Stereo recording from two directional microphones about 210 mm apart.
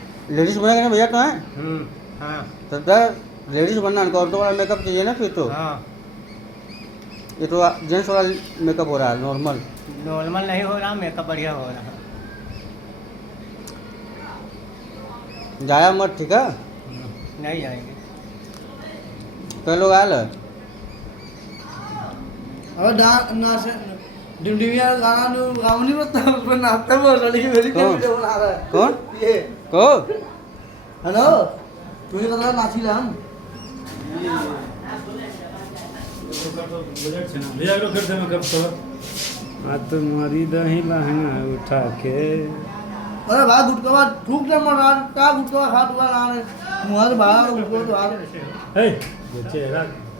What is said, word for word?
Ladies बनेगा ना भैया? कहाँ है? हाँ तो लेडीज बनना है, औरतों वाला मेकअप चाहिए ना फिर तो। हाँ ये तो जेंट्स वाला मेकअप हो रहा है, नॉर्मल नॉर्मल नहीं हो रहा, मेकअप बढ़िया हो रहा है। जाया मत, ठीक है? नहीं जाएंगे। कई लोग आए है और डांस डिमडिमिया गाना गाँव नहीं बता, उस पर नाचता है, लड़की मेरी क्या वीडियो बना रहा है। कौन ये? कौन? हेलो तुझे पता है नाची ला हम भैया रो कर दे मैं कब तो आ तुम्हारी दही लहंगा उठा के। अरे भाई गुटका ठूक दे मना का गुटका हाथ वाला आने मुहर भाई गुटका तो आ ए बच्चे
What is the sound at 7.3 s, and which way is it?
A man's voice, 15° left (ahead or behind).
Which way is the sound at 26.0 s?
25° left (ahead or behind).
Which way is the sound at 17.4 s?
10° left (ahead or behind).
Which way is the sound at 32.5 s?
20° left (ahead or behind).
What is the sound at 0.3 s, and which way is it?
A man's voice, 15° left (ahead or behind).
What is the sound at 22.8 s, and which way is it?
Speech, 40° left (ahead or behind).